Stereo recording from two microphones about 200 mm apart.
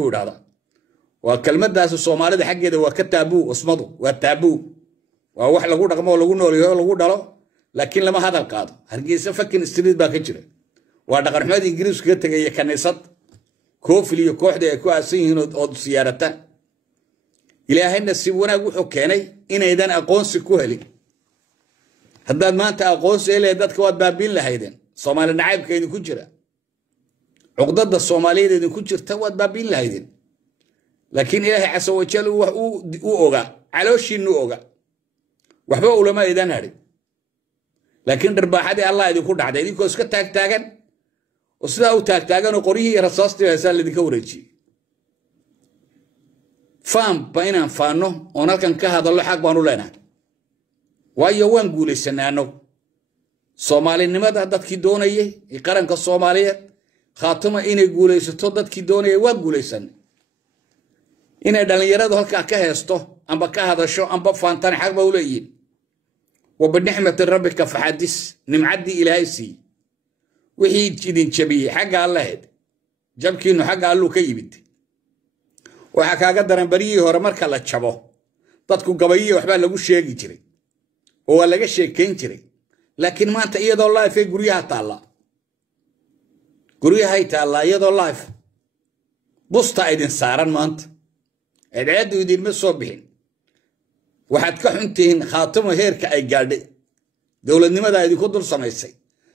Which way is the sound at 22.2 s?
15° left (ahead or behind).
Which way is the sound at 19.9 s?
15° left (ahead or behind).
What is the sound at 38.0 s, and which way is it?
A man's voice, 15° left (ahead or behind).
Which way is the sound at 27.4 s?
15° left (ahead or behind).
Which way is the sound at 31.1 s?
15° left (ahead or behind).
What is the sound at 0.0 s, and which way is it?
A man's voice, 15° left (ahead or behind).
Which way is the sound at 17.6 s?
15° left (ahead or behind).